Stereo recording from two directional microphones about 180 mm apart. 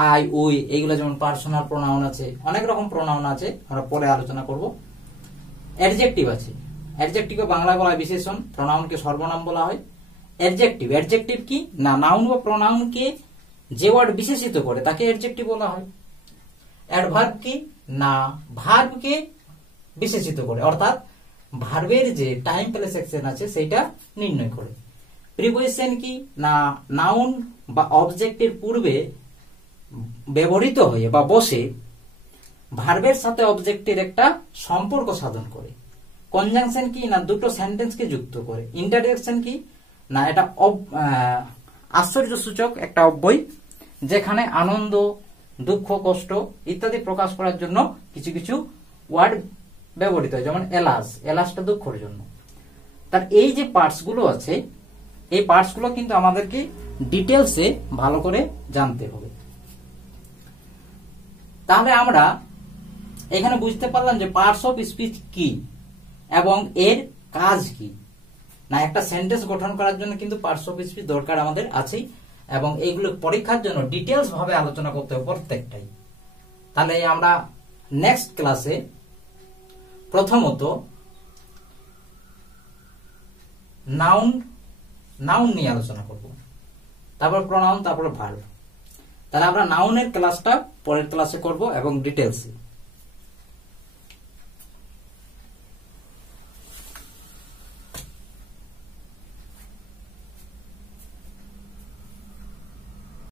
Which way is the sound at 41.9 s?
15° left (ahead or behind).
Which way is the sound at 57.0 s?
25° left (ahead or behind).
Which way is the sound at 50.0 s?
5° left (ahead or behind).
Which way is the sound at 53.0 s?
Centre (ahead or behind).